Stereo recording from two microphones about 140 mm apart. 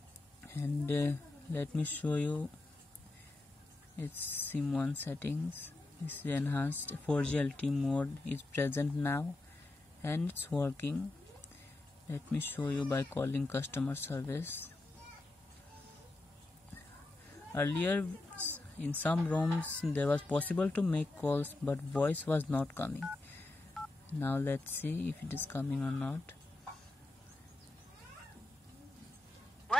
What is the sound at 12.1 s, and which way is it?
Speech, 15° left (ahead or behind).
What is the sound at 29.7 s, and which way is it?
Music, 5° left (ahead or behind).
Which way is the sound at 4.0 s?
15° left (ahead or behind).